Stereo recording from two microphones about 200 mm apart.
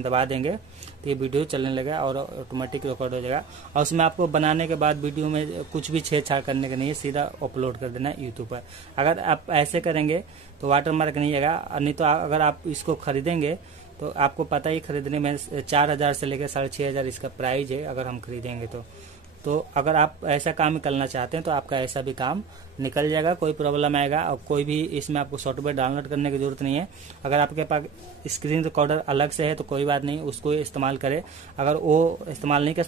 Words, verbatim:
दबा देंगे तो ये वीडियो चलने लगेगा और ऑटोमेटिक रिकॉर्ड हो जाएगा। और उसमें आपको बनाने के बाद वीडियो में कुछ भी छेड़छाड़ करने का नहीं है, सीधा अपलोड कर देना है यूट्यूब पर। अगर आप ऐसे करेंगे तो वाटरमार्क नहीं आएगा। नहीं तो अगर आप इसको खरीदेंगे तो आपको पता ही खरीदने में चार हजार से लेकर साढ़े छह हजार इसका प्राइस है अगर हम खरीदेंगे तो। तो अगर आप ऐसा काम करना चाहते हैं तो आपका ऐसा भी काम निकल जाएगा, कोई प्रॉब्लम आएगा। और कोई भी इसमें आपको सॉफ्टवेयर डाउनलोड करने की जरूरत नहीं है। अगर आपके पास स्क्रीन रिकॉर्डर अलग से है तो कोई बात नहीं, उसको इस्तेमाल करें। अगर वो इस्तेमाल नहीं कर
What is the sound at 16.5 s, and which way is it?
Speech, 30° right (ahead or behind).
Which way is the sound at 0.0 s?
30° right (ahead or behind).